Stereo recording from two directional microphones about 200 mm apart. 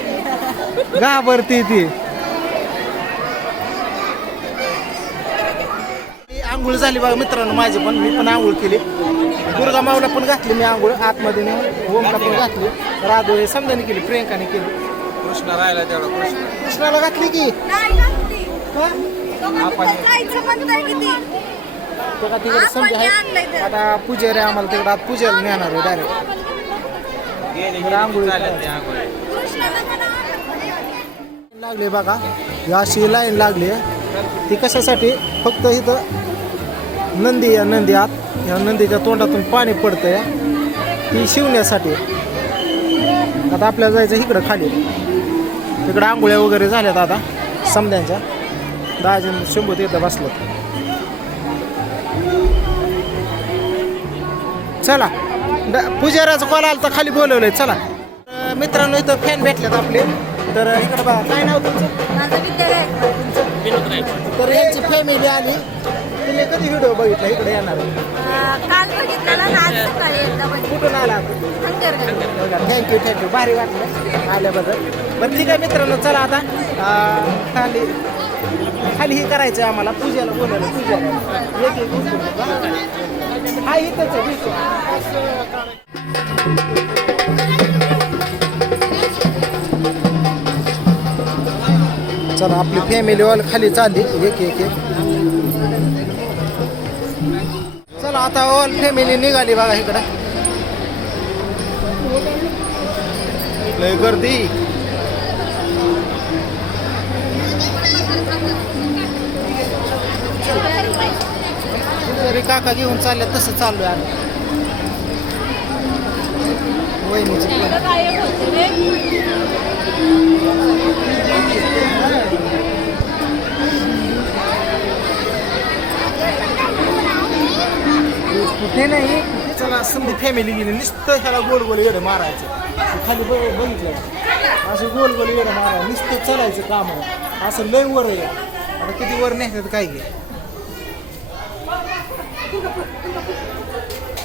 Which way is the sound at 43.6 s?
15° right (ahead or behind).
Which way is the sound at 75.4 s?
10° left (ahead or behind).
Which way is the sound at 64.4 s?
25° left (ahead or behind).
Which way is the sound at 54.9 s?
10° right (ahead or behind).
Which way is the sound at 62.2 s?
15° right (ahead or behind).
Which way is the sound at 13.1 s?
10° left (ahead or behind).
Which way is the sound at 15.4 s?
25° right (ahead or behind).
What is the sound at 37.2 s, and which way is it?
Speech, 10° left (ahead or behind).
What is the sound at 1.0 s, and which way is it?
A man's voice, 5° left (ahead or behind).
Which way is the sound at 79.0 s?
10° left (ahead or behind).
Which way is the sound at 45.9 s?
5° left (ahead or behind).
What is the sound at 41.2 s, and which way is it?
A man's voice, 10° left (ahead or behind).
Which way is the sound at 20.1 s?
40° right (ahead or behind).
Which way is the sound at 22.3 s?
25° left (ahead or behind).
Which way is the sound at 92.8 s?
5° right (ahead or behind).